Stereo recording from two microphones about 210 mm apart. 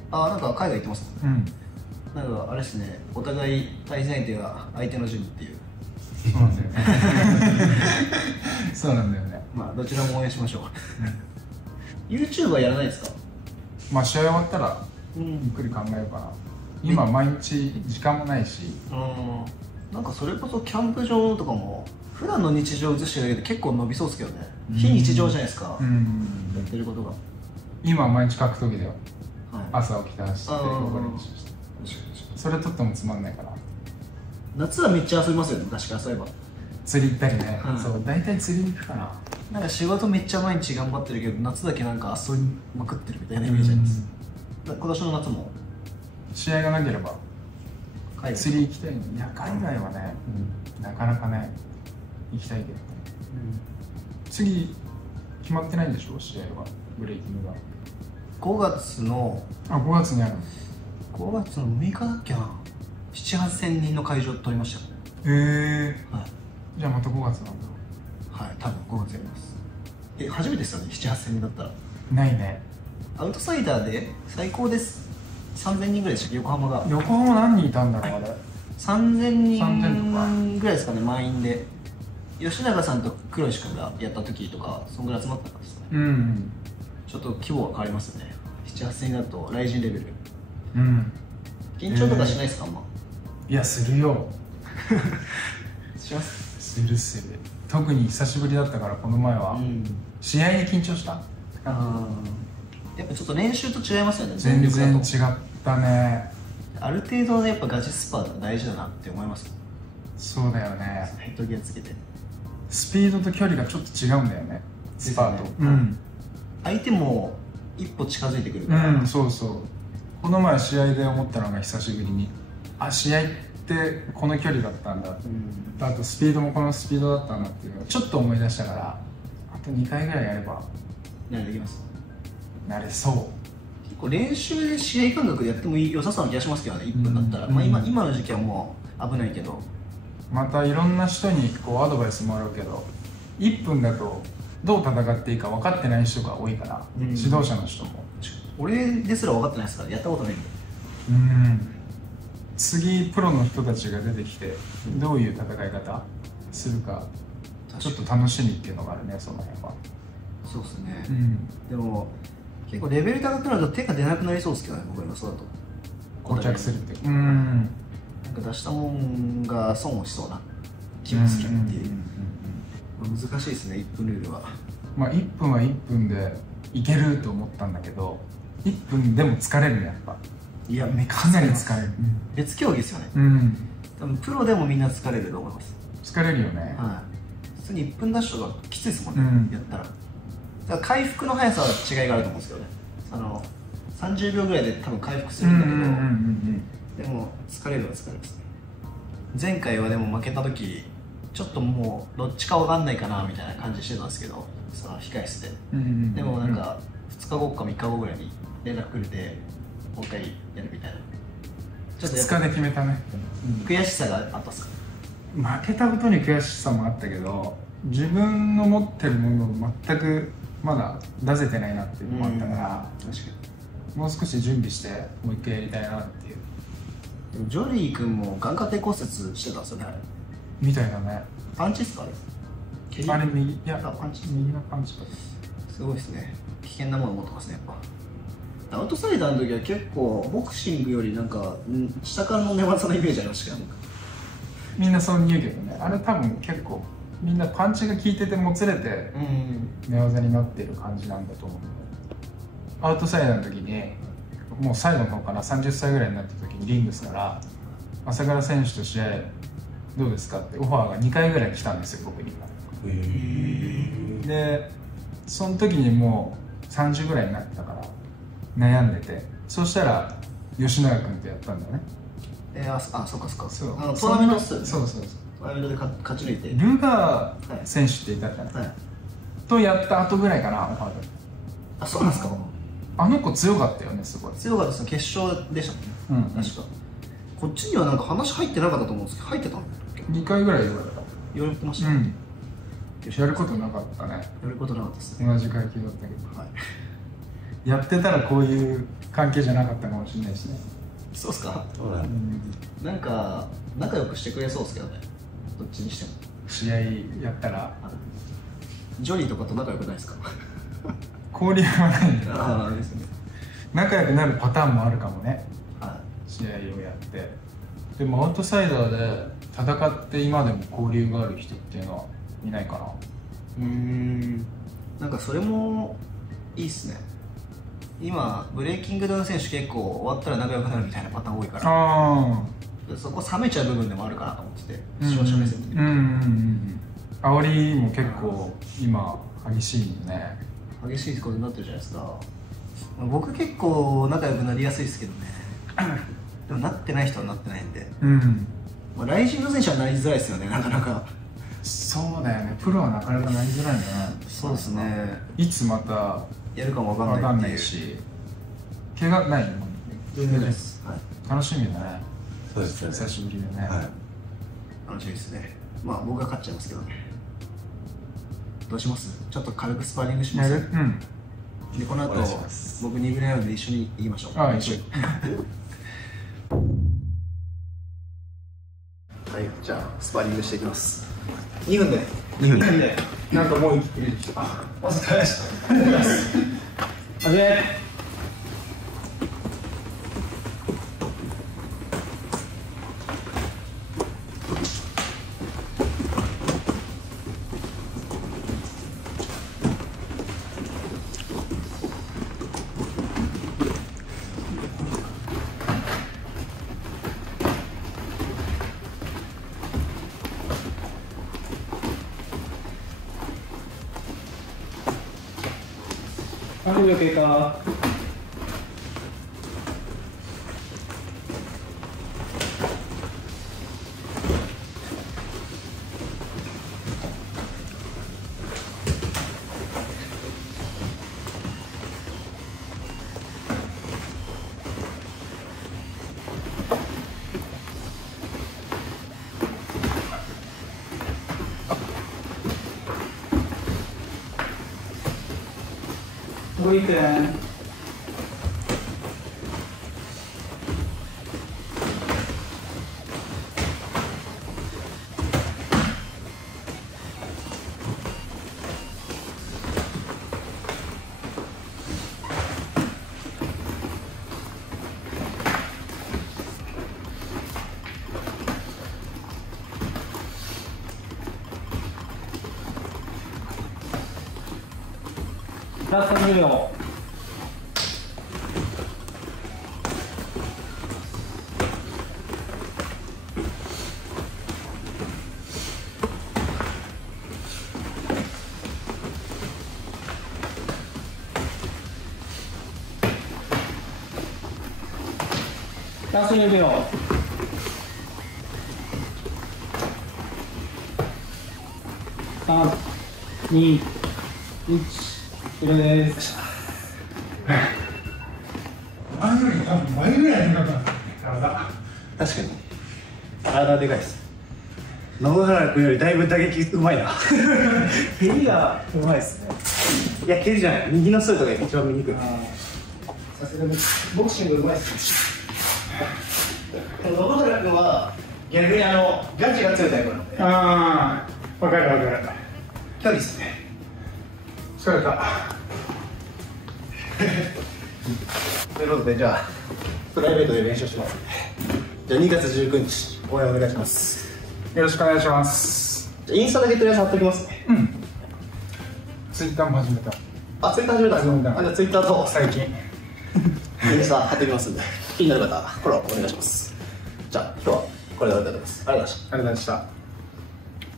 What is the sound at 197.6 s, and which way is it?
A man's voice, centre (ahead or behind).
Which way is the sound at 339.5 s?
15° right (ahead or behind).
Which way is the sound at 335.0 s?
Centre (ahead or behind).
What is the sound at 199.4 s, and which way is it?
A man's voice, centre (ahead or behind).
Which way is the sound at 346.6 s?
5° left (ahead or behind).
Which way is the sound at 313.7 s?
15° right (ahead or behind).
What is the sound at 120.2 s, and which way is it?
Speech, 5° right (ahead or behind).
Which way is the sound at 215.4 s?
10° right (ahead or behind).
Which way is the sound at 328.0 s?
Centre (ahead or behind).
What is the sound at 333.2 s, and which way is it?
A man's voice, centre (ahead or behind).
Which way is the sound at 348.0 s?
10° right (ahead or behind).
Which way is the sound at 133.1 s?
10° right (ahead or behind).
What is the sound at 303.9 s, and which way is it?
Speech, centre (ahead or behind).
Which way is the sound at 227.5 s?
Centre (ahead or behind).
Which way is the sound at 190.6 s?
5° left (ahead or behind).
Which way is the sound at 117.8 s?
Centre (ahead or behind).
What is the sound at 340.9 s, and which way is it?
A man's voice, centre (ahead or behind).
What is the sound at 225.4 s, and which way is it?
A man's voice, centre (ahead or behind).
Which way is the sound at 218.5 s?
Centre (ahead or behind).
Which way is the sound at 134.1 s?
Centre (ahead or behind).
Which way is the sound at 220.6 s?
10° right (ahead or behind).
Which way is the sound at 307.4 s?
Centre (ahead or behind).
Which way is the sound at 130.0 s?
Centre (ahead or behind).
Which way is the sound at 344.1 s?
5° left (ahead or behind).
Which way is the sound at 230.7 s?
Centre (ahead or behind).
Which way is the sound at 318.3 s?
15° right (ahead or behind).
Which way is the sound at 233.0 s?
5° right (ahead or behind).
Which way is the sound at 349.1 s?
Centre (ahead or behind).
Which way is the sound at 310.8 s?
5° left (ahead or behind).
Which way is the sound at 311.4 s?
15° right (ahead or behind).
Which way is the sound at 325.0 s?
Centre (ahead or behind).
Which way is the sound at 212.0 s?
5° right (ahead or behind).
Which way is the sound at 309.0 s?
Centre (ahead or behind).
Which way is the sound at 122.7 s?
15° right (ahead or behind).